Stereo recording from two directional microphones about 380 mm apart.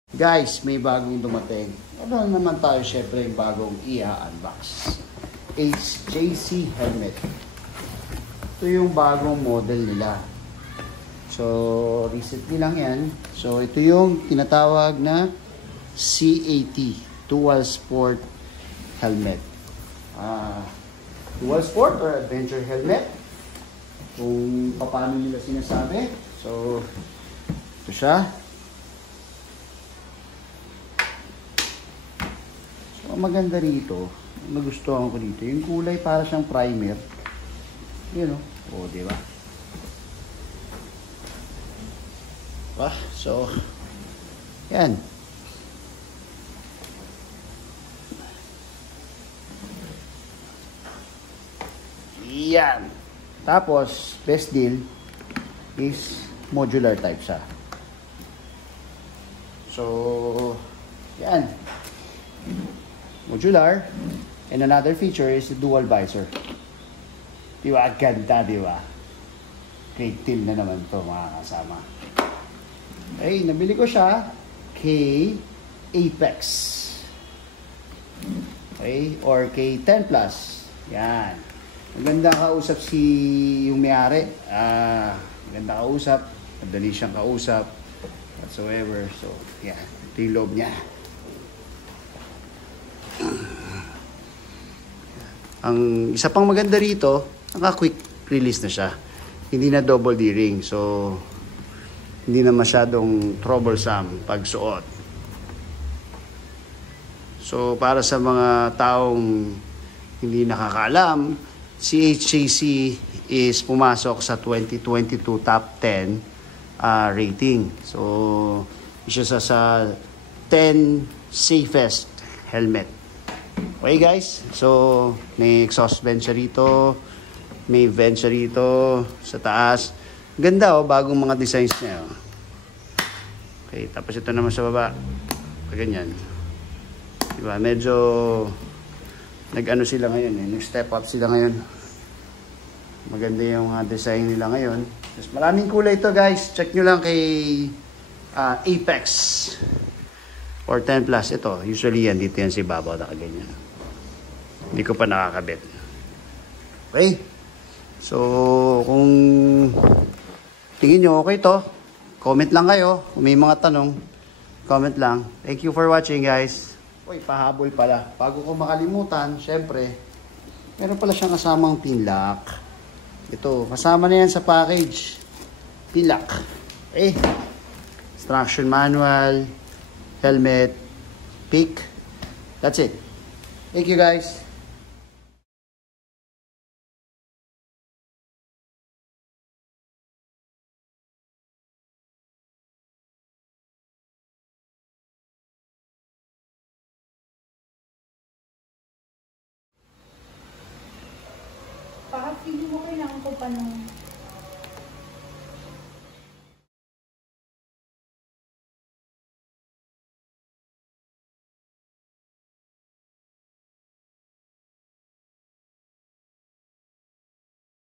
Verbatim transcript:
Guys, may bagong dumating. Ano naman tayo, syempre, yung bagong i-unbox. H J C helmet. Ito yung bagong model nila. So, recently lang yan. So, ito yung tinatawag na C A T, Dual Sport Helmet. Uh, dual Sport or Adventure Helmet. Kung paano nila sinasabi. So, ito siya. So, maganda rito. Nagustuhan ko dito. Yung kulay para siyang primer. Yun o. O, diba? Ah, so, yan. Yan. Tapos, best deal is modular type siya. So, yan. Modular. And another feature is the dual visor. Diba? Ganda, diba? Great deal na naman to mga kasama. Okay, nabili ko siya kay Apex. Okay, or kay ten plus. Yan. Maganda kausap si yung may-ari. Ah, maganda kausap. Madali siyang kausap. Whatsoever. So, yan. Ito yung loob niya. Ang isa pang maganda rito, naka-quick release na siya. Hindi na double D-ring. So, hindi na masyadong troublesome pag suot. So, para sa mga taong hindi nakakaalam, si H J C is pumasok sa twenty twenty-two top ten uh, rating. So, isa sa, sa ten safest helmet. Okay guys, so may exhaust vent siya rito, may vent siya rito sa taas. Ganda oh, bagong mga designs niya. Oh. Okay, tapos ito naman sa baba. Ganyan. Diba, medyo nag-ano sila ngayon eh, nag-step up sila ngayon. Maganda yung uh, design nila ngayon. Tapos maraming kulay ito guys. Check nyo lang kay uh, Apex or ten plus. Ito, usually yan, dito yan si Babaw, nakaganyan. Hindi ko pa nakakabit. Okay? So, kung tingin nyo okay to, comment lang kayo. Kung may mga tanong, comment lang. Thank you for watching guys. Uy, pahabol pala. Bago ko makalimutan, syempre, meron pala siyang kasamang pin lock. Ito, kasama na yan sa package. Pin lock. Okay? Instruction manual, helmet, pick. That's it. Thank you guys. Bakit hindi mo kailangan ko pa nung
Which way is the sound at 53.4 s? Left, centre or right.
Centre.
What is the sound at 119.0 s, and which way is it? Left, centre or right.
Speech, centre.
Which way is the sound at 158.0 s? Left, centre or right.
Centre.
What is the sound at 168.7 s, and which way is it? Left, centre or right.
Speech, centre.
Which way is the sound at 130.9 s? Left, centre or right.
Centre.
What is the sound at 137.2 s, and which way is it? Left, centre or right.
Speech, centre.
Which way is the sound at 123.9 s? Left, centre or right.
Centre.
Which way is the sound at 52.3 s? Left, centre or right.
Centre.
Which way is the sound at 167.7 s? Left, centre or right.
Left.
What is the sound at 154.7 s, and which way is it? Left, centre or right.
Speech, centre.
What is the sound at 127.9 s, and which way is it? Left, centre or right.
Speech, centre.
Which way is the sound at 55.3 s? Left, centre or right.
Centre.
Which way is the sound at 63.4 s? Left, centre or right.
Centre.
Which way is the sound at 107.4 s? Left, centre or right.
Centre.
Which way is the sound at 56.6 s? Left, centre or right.
Centre.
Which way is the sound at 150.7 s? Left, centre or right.
Centre.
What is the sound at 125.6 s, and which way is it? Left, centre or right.
Speech, centre.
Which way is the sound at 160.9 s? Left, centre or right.
Centre.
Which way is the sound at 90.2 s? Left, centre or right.
Left.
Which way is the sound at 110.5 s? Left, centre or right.
Centre.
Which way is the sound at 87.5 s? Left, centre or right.
Left.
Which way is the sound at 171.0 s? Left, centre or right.
Centre.